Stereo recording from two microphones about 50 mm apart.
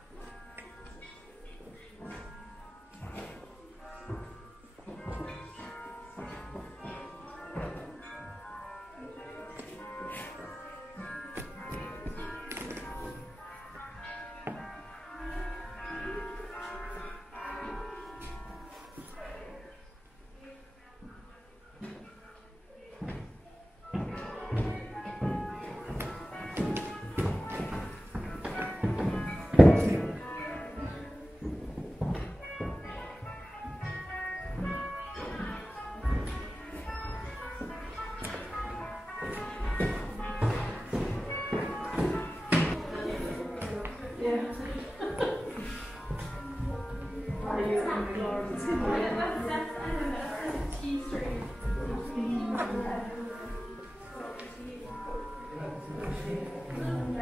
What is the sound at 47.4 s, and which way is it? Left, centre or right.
Music, centre.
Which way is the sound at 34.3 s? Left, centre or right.
Centre.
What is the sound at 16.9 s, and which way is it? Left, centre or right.
Music, left.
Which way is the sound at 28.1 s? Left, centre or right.
Right.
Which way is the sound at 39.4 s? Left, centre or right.
Left.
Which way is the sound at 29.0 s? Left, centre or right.
Centre.